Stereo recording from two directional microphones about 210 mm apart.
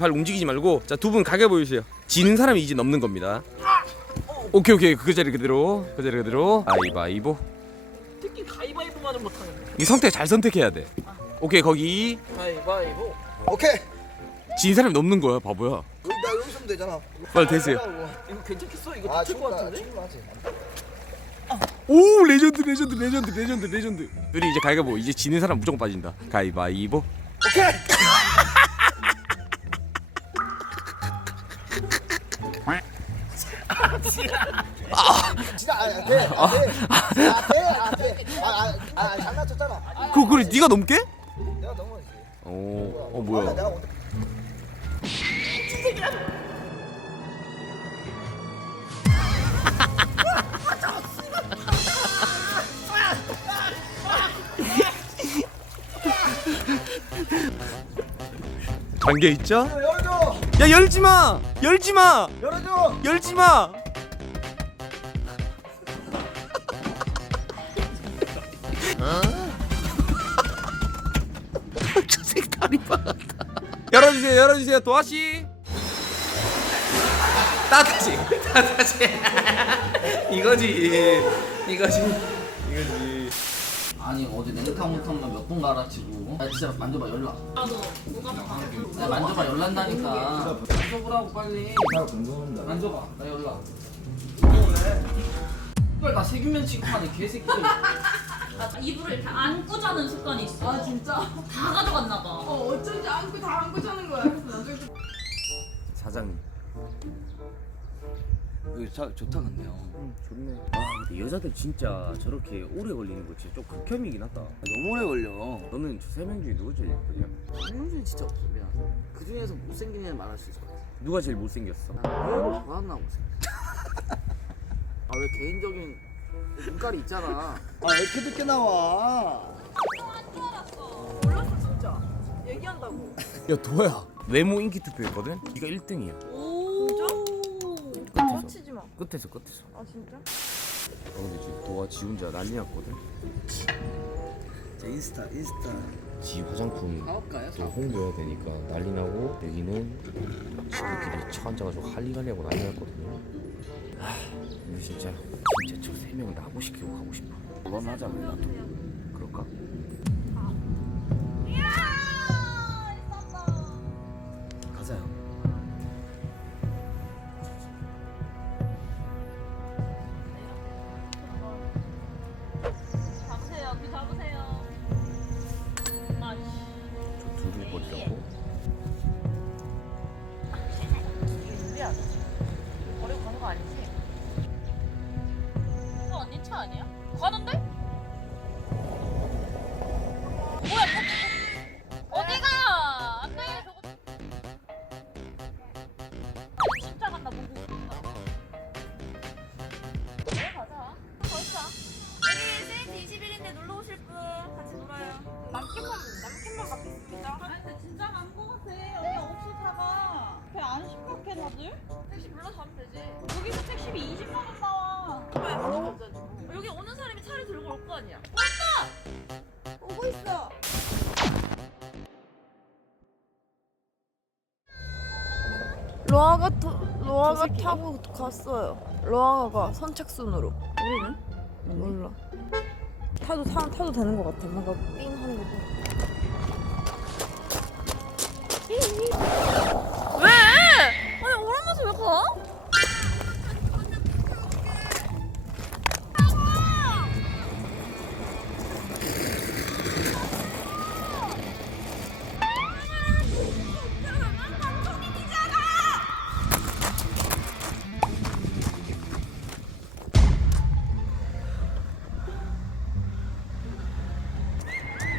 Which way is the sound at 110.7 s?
Centre (ahead or behind).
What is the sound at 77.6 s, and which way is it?
A woman's voice, centre (ahead or behind).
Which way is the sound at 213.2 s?
Centre (ahead or behind).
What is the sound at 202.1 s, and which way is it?
Music, centre (ahead or behind).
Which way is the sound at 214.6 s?
25° left (ahead or behind).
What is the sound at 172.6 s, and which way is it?
Music, centre (ahead or behind).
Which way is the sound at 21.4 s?
5° right (ahead or behind).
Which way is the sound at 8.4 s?
Centre (ahead or behind).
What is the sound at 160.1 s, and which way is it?
Vehicle, centre (ahead or behind).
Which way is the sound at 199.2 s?
Centre (ahead or behind).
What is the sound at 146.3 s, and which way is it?
Speech, 35° right (ahead or behind).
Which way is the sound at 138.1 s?
5° right (ahead or behind).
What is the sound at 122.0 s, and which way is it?
Speech, centre (ahead or behind).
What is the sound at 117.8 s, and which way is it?
Speech, 15° right (ahead or behind).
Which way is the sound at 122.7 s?
15° right (ahead or behind).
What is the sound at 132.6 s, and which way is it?
Music, 5° left (ahead or behind).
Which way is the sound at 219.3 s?
Centre (ahead or behind).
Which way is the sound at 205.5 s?
Centre (ahead or behind).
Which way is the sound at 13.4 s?
Centre (ahead or behind).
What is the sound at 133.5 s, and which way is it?
Speech, 20° left (ahead or behind).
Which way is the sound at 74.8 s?
Centre (ahead or behind).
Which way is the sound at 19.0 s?
20° left (ahead or behind).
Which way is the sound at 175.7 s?
5° right (ahead or behind).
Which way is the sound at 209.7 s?
45° left (ahead or behind).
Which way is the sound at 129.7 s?
Centre (ahead or behind).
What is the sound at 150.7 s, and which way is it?
Speech, centre (ahead or behind).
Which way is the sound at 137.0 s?
20° right (ahead or behind).